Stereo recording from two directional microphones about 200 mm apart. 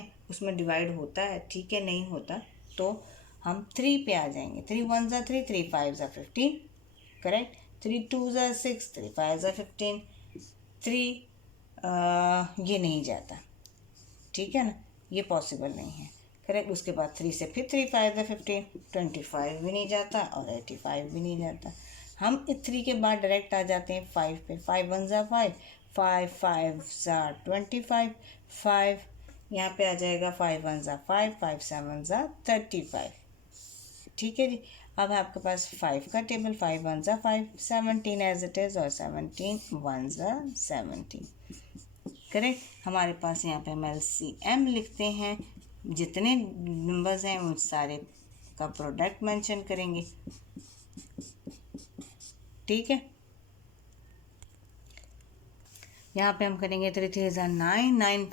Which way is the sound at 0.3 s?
50° left (ahead or behind).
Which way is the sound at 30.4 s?
50° left (ahead or behind).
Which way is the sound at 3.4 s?
50° left (ahead or behind).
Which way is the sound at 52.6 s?
50° left (ahead or behind).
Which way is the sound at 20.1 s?
50° left (ahead or behind).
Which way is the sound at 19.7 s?
25° left (ahead or behind).